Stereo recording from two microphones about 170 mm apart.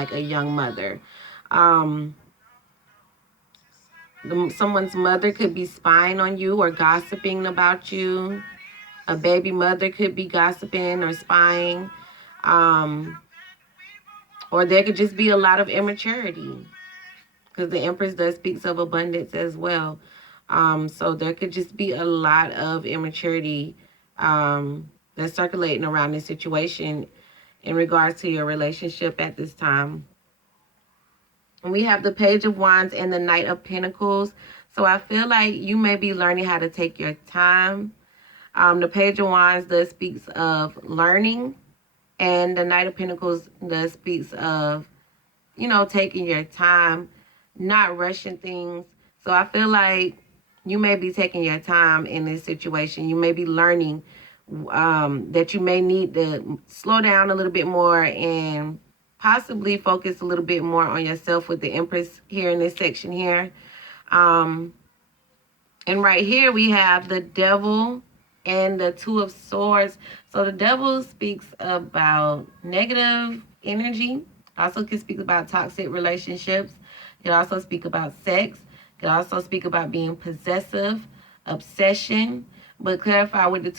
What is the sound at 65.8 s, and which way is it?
Speech, 25° right (ahead or behind).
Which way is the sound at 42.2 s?
20° right (ahead or behind).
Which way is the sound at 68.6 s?
35° right (ahead or behind).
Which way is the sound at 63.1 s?
20° right (ahead or behind).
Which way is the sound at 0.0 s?
25° right (ahead or behind).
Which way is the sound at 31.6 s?
25° right (ahead or behind).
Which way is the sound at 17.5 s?
25° right (ahead or behind).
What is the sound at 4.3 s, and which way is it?
Speech, 25° right (ahead or behind).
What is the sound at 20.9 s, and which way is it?
Speech, 25° right (ahead or behind).